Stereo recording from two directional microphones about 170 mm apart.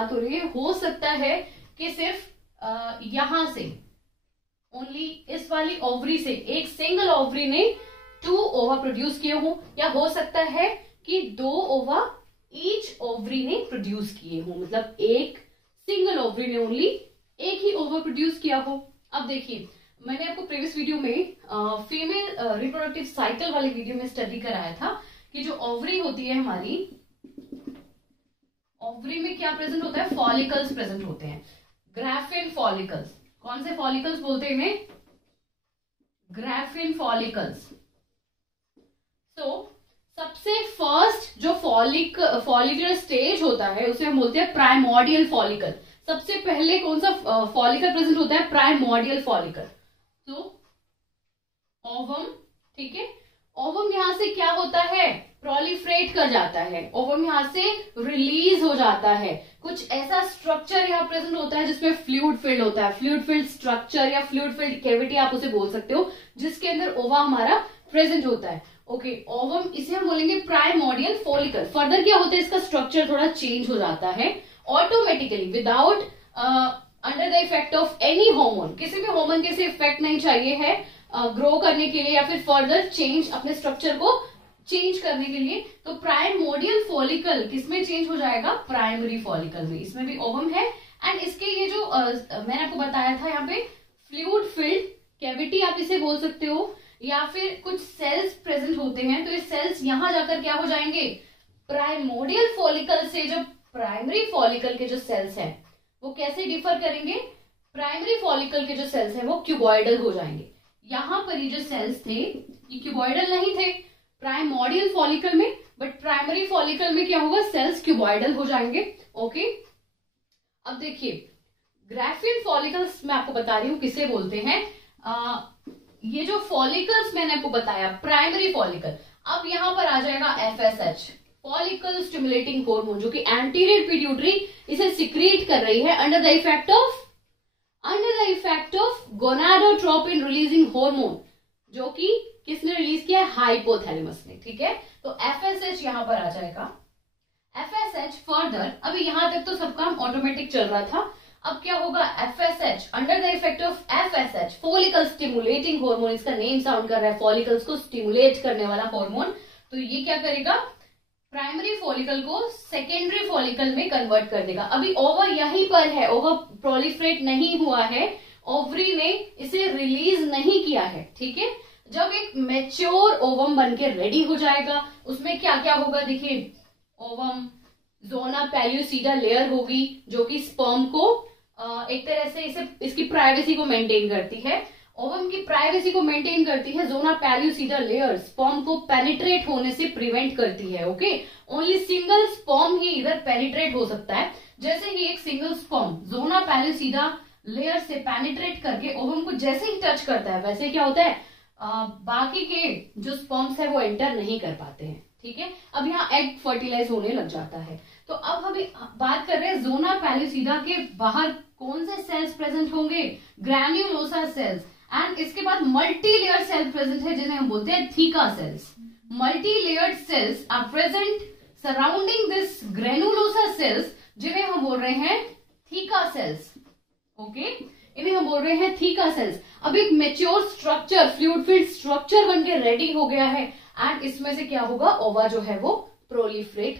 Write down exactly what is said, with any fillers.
हो रही है, हो सकता है कि सिर्फ यहां से ओनली इस वाली ओवरी से एक सिंगल ओवरी ने टू ओवा प्रोड्यूस किए हो, या हो सकता है कि दो ओवा ईच ओवरी ने प्रोड्यूस किए हो, मतलब एक सिंगल ओवरी ने ओनली एक ही ओवा प्रोड्यूस किया हो। अब देखिए, मैंने आपको प्रीवियस वीडियो में फीमेल रिप्रोडक्टिव साइकिल वाली वीडियो में स्टडी कराया था कि जो ओवरी होती है हमारी, ओवरी में क्या प्रेजेंट होता है, फॉलिकल्स प्रेजेंट होते हैं, ग्राफिन फॉलिकल्स। कौन से फॉलिकल्स बोलते हैं इन्हें, ग्राफिन फॉलिकल्स। तो सबसे फर्स्ट जो फॉलिक फॉलिकुलर स्टेज होता है उसे हम बोलते हैं प्राइमोर्डियल फॉलिकल। सबसे पहले कौन सा फॉलिकल प्रेजेंट होता है, प्राइमोर्डियल फॉलिकल। तो ओवम, ठीक है, ओवम यहां से क्या होता है, प्रोलिफरेट कर जाता है, ओवम यहां से रिलीज हो जाता है। कुछ ऐसा स्ट्रक्चर यहाँ प्रेजेंट होता है जिसमें फ्लूइड फिल्ड होता है, फ्लूइड फिल्ड स्ट्रक्चर या फ्लूइड फिल्ड कैविटी आप उसे बोल सकते हो, जिसके अंदर ओवा हमारा प्रेजेंट होता है। ओके, ओवम इसे हम बोलेंगे प्राइमोर्डियल फॉलिकल। फर्दर क्या होता है, इसका स्ट्रक्चर थोड़ा चेंज हो जाता है automatically without under the effect of any hormone. किसी भी हार्मोन के से इफेक्ट नहीं चाहिए है ग्रो uh, करने के लिए या फिर फर्दर चेंज, अपने स्ट्रक्चर को चेंज करने के लिए। तो प्राइमोर्डियल फॉलिकल किसमें चेंज हो जाएगा, प्राइमरी फॉलिकल में। इसमें भी ओवम है एंड इसके ये जो uh, मैंने आपको बताया था यहाँ पे फ्लूइड फिल्ड कैविटी आप इसे बोल सकते हो, या फिर कुछ सेल्स प्रेजेंट होते हैं। तो ये सेल्स यहां जाकर क्या हो जाएंगे, प्राइमोर्डियल फॉलिकल से जो प्राइमरी फॉलिकल के जो सेल्स हैं वो कैसे डिफर करेंगे, प्राइमरी फॉलिकल के जो सेल्स हैं वो क्यूबॉइडल हो जाएंगे। यहां पर ये जो सेल्स थे ये क्यूबॉइडल नहीं थे प्राइमोर्डियल फॉलिकल में, बट प्राइमरी फॉलिकल में क्या होगा, सेल्स क्यूबॉइडल हो जाएंगे। ओके, अब देखिए ग्राफिन फॉलिकल्स मैं आपको बता रही हूं किसे बोलते हैं। आ, ये जो फॉलिकल्स मैंने आपको बताया प्राइमरी फॉलिकल, अब यहां पर आ जाएगा F S H, follicle stimulating hormone, जो कि एंटीरियर पिट्यूटरी इसे सिक्रीट कर रही है under the effect of under the effect of gonadotropin releasing hormone, जो कि किसने रिलीज किया है, हाइपोथैलेमस ने। ठीक है, तो एफ एस एच यहां पर आ जाएगा। एफ एस एच फर्दर, अभी यहां तक तो सब काम ऑटोमेटिक चल रहा था, अब क्या होगा, F S H under the effect of F S H, follicle stimulating hormone, इसका नेम साउंड कर रहा है, फॉलिकल्स को स्टिमुलेट करने वाला हार्मोन। तो ये क्या करेगा, प्राइमरी फॉलिकल को सेकेंडरी फॉलिकल में कन्वर्ट कर देगा। अभी ओवा यहीं पर है, ओवा प्रोलिफरेट नहीं हुआ है, ओवरी ने इसे रिलीज नहीं किया है। ठीक है, जब एक मैच्योर ओवम बनके रेडी हो जाएगा, उसमें क्या क्या होगा, देखिए ओवम जोना पेल्यूसिडा लेयर होगी जो कि स्पर्म को एक तरह से इसे इसकी प्राइवेसी को मेंटेन करती है, ओवम की प्राइवेसी को मेंटेन करती है। जोना पेल्यूसिडा लेयर स्पर्म को पेनिट्रेट होने से प्रिवेंट करती है। ओके, ओनली सिंगल स्पर्म ही इधर पेनिट्रेट हो सकता है। जैसे ही एक सिंगल स्पर्म जोना पेल्यूसिडा लेयर से पेनिट्रेट करके ओवम को जैसे ही टच करता है, वैसे क्या होता है, आ, बाकी के जो स्पर्म्स है वो एंटर नहीं कर पाते हैं। ठीक है, अब यहाँ एग फर्टिलाइज होने लग जाता है। तो अब हम बात कर रहे हैं जोना पेल्यूसिडा के बाहर कौन से सेल्स प्रेजेंट होंगे, ग्रैन्युलोसा सेल्स, एंड इसके बाद मल्टी लेयर सेल प्रेजेंट है जिन्हें हम बोलते हैं theca sales. Multi layered sales are present surrounding this granulosa sales, जिन्हें हम बोल रहे हैं थीका सेल्स। ओके, इन्हें हम बोल रहे हैं थीका सेल्स। अब एक mature structure, fluid filled structure बनके रेडी हो गया है एंड इसमें से क्या होगा, ओवा जो है वो प्रोलिफरेट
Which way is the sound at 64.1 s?
20° right (ahead or behind).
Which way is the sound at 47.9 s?
30° right (ahead or behind).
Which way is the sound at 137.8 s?
30° right (ahead or behind).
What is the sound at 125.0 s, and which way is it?
Speech, 10° right (ahead or behind).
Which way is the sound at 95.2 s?
35° right (ahead or behind).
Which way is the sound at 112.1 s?
25° right (ahead or behind).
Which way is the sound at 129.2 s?
25° right (ahead or behind).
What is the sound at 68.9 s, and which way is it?
A woman's voice, 25° right (ahead or behind).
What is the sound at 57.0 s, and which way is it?
A woman's voice, 25° right (ahead or behind).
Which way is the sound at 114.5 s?
40° right (ahead or behind).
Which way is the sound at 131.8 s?
25° right (ahead or behind).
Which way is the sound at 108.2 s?
30° right (ahead or behind).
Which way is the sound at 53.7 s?
25° right (ahead or behind).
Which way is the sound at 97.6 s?
25° right (ahead or behind).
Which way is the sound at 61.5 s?
30° right (ahead or behind).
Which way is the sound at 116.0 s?
30° right (ahead or behind).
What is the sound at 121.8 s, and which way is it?
A woman's voice, 20° right (ahead or behind).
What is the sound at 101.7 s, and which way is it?
A woman's voice, 30° right (ahead or behind).